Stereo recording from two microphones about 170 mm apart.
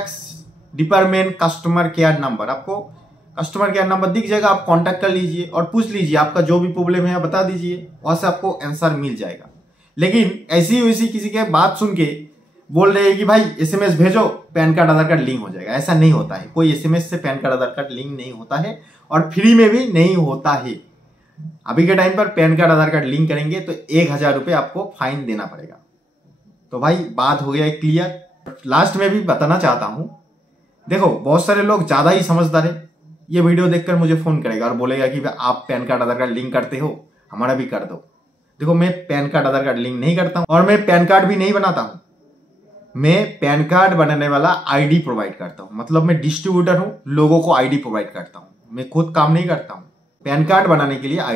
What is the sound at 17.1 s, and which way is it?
A man's voice, centre (ahead or behind).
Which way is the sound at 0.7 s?
5° right (ahead or behind).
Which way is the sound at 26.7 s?
Centre (ahead or behind).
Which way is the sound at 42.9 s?
10° right (ahead or behind).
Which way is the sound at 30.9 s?
5° right (ahead or behind).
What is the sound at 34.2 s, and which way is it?
Speech, 5° right (ahead or behind).